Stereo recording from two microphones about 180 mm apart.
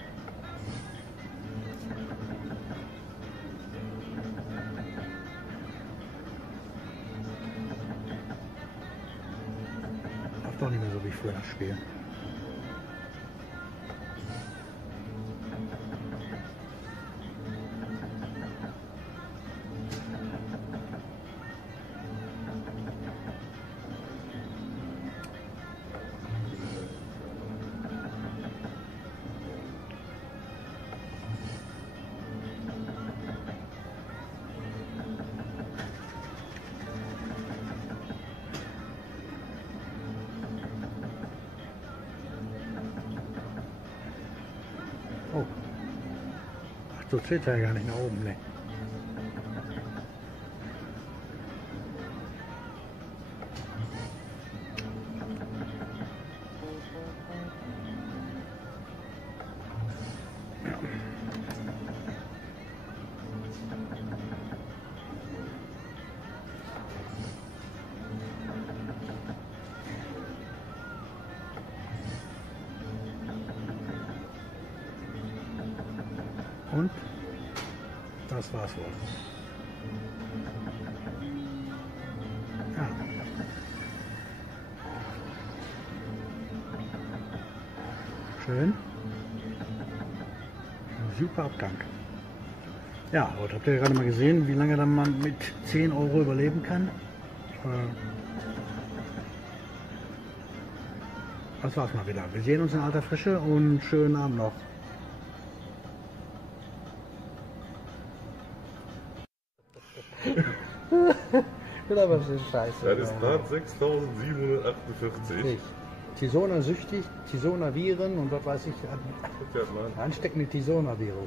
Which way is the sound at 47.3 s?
Centre (ahead or behind).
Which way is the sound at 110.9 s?
20° left (ahead or behind).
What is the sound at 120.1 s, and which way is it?
Speech, 15° left (ahead or behind).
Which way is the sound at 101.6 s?
Centre (ahead or behind).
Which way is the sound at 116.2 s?
15° left (ahead or behind).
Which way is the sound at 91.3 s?
Centre (ahead or behind).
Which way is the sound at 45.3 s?
10° right (ahead or behind).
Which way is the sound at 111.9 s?
20° left (ahead or behind).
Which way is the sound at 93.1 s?
Centre (ahead or behind).